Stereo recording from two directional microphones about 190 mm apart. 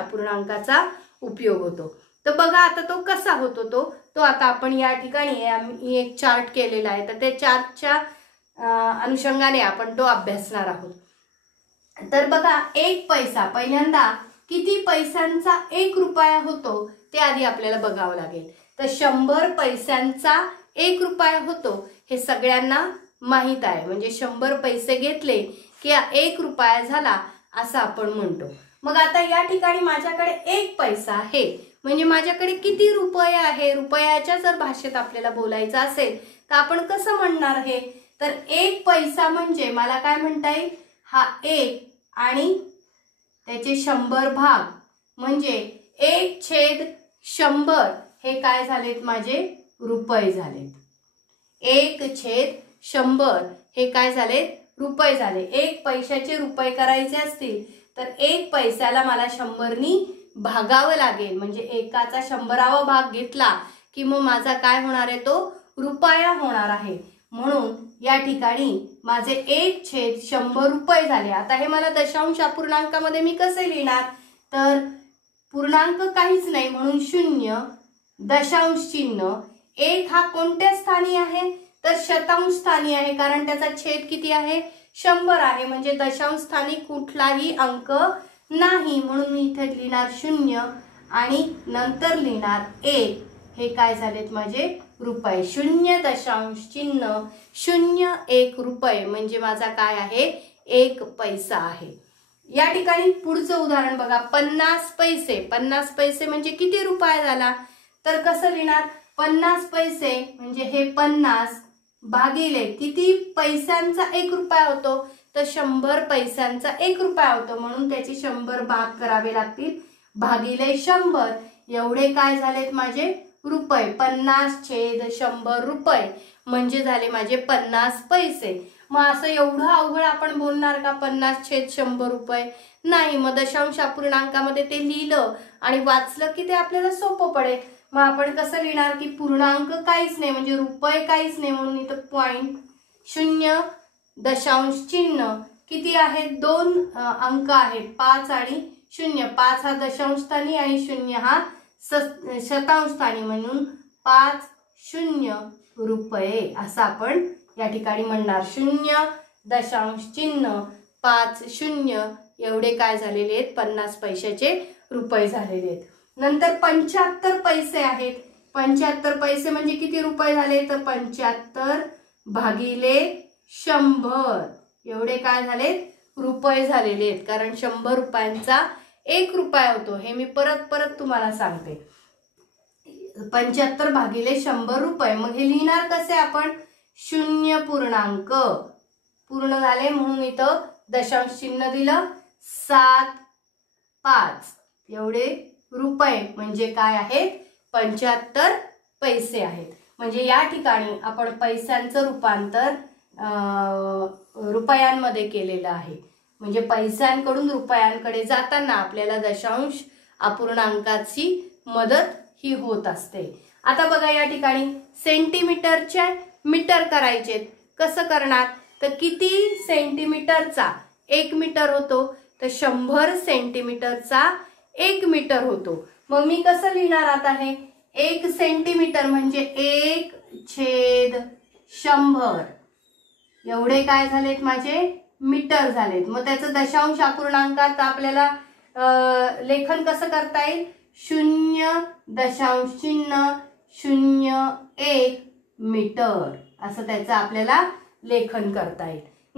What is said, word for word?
पूर्णांकाचा उपयोग होतो। तर बघा आता तो कसा होतो तो तो आता आपण या ठिकाणी आम्ही एक चार्ट केलेला आहे, तर त्या चार्टच्या अनुषंगाने आपण तो अभ्यासणार आहोत। तर बघा एक पैसा, पहिल्यांदा किती पैशांचा एक रुपया होतो ते आधी आपल्याला बघावं लागेल। तर शंभर पैशांचा एक रुपया होतो हे सगळ्यांना माहित आहे, म्हणजे शंभर पैसे घेतले की एक रुपया झाला असं आपण म्हणतो। मग आता या ठिकाणी माझ्याकडे एक पैसा आहे, म्हणजे माझ्याकडे किती रुपये आहे, रुपयाच्या जर भाषेत आपल्याला बोलायचं असेल तर आपण कसं म्हणणार हे, तर एक पैसा म्हणजे मला काय म्हणता येईल, हा एक आणि त्याचे शंभर भाग म्हणजे एक छेद शंभर हे काय झालेत माझे रुपये झालेत। एक छेद शंभर हे काय झालेत रुपये झाले। एक पैशाचे रुपये करायचे असतील तर एक पैशाला मला शंभरनी भागावं लागेल, म्हणजे एकाचा शंभरावा भाग घेतला की मग माझा काय होणार आहे तो रुपया होणार आहे। म्हणून या ठिकाणी माझे एक छेद शंभर रुपये झाले। आता हे मला दशांश अपूर्णांकामध्ये मी कसे लिहिणार, तर पूर्णांक काहीच नाही म्हणून शून्य, दशांश चिन्ह, एक हा कोणत्या स्थानी आहे तर शतांश स्थानी आहे, कारण त्याचा छेद किती आहे शंभर आहे, म्हणजे दशांश स्थानी कुठलाही अंक नाही, म्हणून मी इथे लिहिणार शून्य आणि नंतर लिहिणार एक, हे काय झालेत माझे रुपये। शून्य दशांश चिन्ह शून्य एक रुपये म्हणजे माझा काय आहे एक पैसा आहे। या ठिकाणी पुढचं उदाहरण बघा, पन्नास पैसे, पन्नास पैसे म्हणजे किती रुपया झाला, तर कसं लिहिणार, पन्नास पैसे म्हणजे हे पन्नास भागिले किती पैशांचा एक रुपया होतो, तर शंभर पैशांचा एक रुपया होतो, म्हणून त्याचे शंभर भाग करावे लागतील, भागिले शंभर एवढे काय झालेत माझे रुपये। पन्नास छेद शंभर रुपये म्हणजे झाले माझे पन्नास पैसे। मग असं एवढं अवघड आपण बोलणार का पन्नास छेद शंभर रुपये, नाही। मग दशांश अपूर्णांकामध्ये ते लिहिलं आणि वाचलं की ते आपल्याला सोपं पडेल। मग आपण कसं लिहिणार की पूर्णांक काहीच नाही म्हणजे रुपये काहीच नाही, म्हणून इथं पॉइंट शून्य दशांश चिन्ह किती आहेत दोन अंक आहेत, पाच आणि शून्य, पाच हा दशांश स्थानी आणि शून्य हा शतांश स्थानी, म्हणून पाच शून्य रुपये असं आपण या ठिकाणी म्हणणार। शून्य दशांश चिन्ह पाच शून्य एवढे काय झालेले आहेत पन्नास पैशाचे रुपये झालेले आहेत। नंतर पंच्याहत्तर पैसे आहेत, पंच्याहत्तर पैसे म्हणजे किती रुपये झाले, तर पंच्याहत्तर भागिले शंभर एवढे काय झालेत रुपये झालेले आहेत, कारण शंभर रुपयांचा एक रुपया होतो, हे मी परत परत तुम्हाला सांगते। पंच्याहत्तर भागिले शंभर रुपये, मग हे लिहिणार कसे आपण, शून्य पूर्णांक पूर्ण झाले म्हणून इथं दशांश चिन्ह दिलं, सात पाच एवढे रुपये म्हणजे काय आहेत पंच्याहत्तर पैसे आहेत। म्हणजे या ठिकाणी आपण पैशांचं रूपांतर रुपयांमध्ये केलेलं आहे, म्हणजे पैशांकडून रुपयांकडे जाताना आपल्याला दशांश अपूर्णांकाची मदत ही होत असते। आता बघा या ठिकाणी सेंटीमीटरचे मीटर करायचे, कसं करणार, तर किती सेंटीमीटरचा एक मीटर होतो, तर शंभर सेंटीमीटरचा एक मीटर होतो। मग मी कसं लिहिणार आता हे, एक सेंटीमीटर म्हणजे एक छेद शंभर एवढे काय झालेत माझे मीटर झालेत। मग त्याचं दशांश अपूर्णांकात आपल्याला लेखन कसं करता येईल, शून्य दशांश चिन्ह शून्य एक मीटर असं त्याचं आपल्याला लेखन करता येईल।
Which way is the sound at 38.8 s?
20° left (ahead or behind).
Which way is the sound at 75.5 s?
15° left (ahead or behind).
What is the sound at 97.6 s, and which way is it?
A woman's voice, 20° left (ahead or behind).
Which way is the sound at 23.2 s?
20° left (ahead or behind).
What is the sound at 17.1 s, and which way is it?
A woman's voice, 25° left (ahead or behind).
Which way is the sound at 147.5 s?
15° left (ahead or behind).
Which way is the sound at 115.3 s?
25° left (ahead or behind).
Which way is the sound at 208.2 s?
20° left (ahead or behind).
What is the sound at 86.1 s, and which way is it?
A woman's voice, 20° left (ahead or behind).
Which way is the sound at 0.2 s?
15° left (ahead or behind).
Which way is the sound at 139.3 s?
15° left (ahead or behind).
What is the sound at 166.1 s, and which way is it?
A woman's voice, 15° left (ahead or behind).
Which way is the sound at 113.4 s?
20° left (ahead or behind).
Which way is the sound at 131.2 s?
25° left (ahead or behind).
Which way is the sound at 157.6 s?
15° left (ahead or behind).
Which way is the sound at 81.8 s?
15° left (ahead or behind).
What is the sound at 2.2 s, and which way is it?
A woman's voice, 10° left (ahead or behind).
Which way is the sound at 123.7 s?
15° left (ahead or behind).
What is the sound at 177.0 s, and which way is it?
A woman's voice, 25° left (ahead or behind).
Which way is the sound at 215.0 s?
10° left (ahead or behind).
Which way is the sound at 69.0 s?
15° left (ahead or behind).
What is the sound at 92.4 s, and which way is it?
A woman's voice, 10° left (ahead or behind).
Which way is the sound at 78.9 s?
15° left (ahead or behind).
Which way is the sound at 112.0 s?
15° left (ahead or behind).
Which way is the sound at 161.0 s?
20° left (ahead or behind).